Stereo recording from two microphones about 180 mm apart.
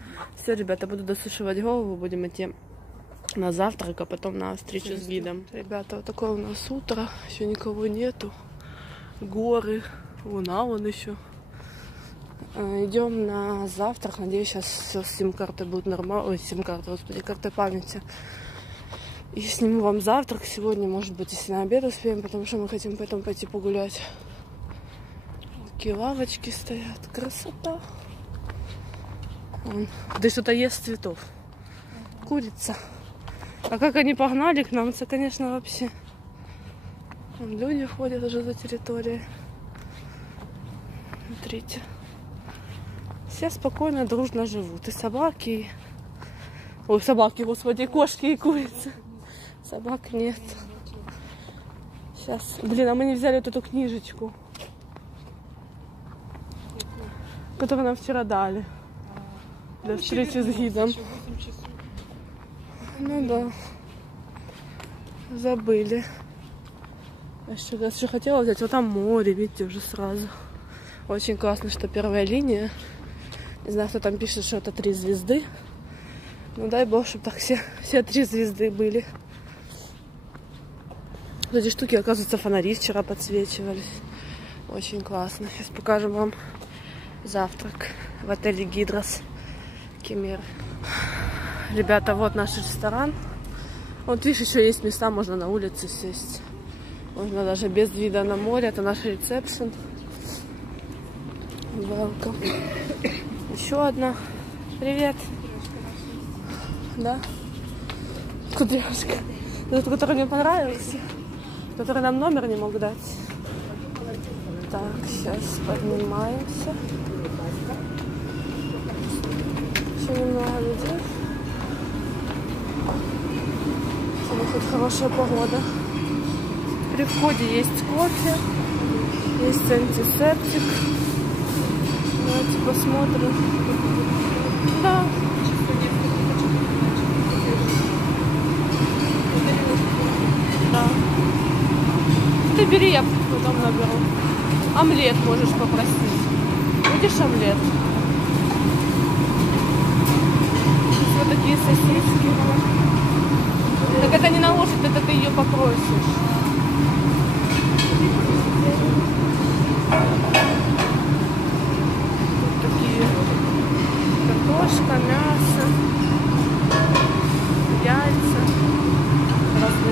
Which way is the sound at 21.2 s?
20° right (ahead or behind).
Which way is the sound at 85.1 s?
10° right (ahead or behind).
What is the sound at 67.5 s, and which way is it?
Speech, 30° right (ahead or behind).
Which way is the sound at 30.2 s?
15° right (ahead or behind).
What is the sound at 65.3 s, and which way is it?
Speech, 10° right (ahead or behind).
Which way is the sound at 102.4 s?
65° right (ahead or behind).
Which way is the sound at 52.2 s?
30° right (ahead or behind).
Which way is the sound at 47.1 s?
30° right (ahead or behind).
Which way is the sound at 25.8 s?
10° right (ahead or behind).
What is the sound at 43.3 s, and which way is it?
Speech, 15° right (ahead or behind).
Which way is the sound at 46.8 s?
10° right (ahead or behind).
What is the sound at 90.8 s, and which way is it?
Speech, 15° right (ahead or behind).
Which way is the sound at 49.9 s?
20° right (ahead or behind).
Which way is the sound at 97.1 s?
10° right (ahead or behind).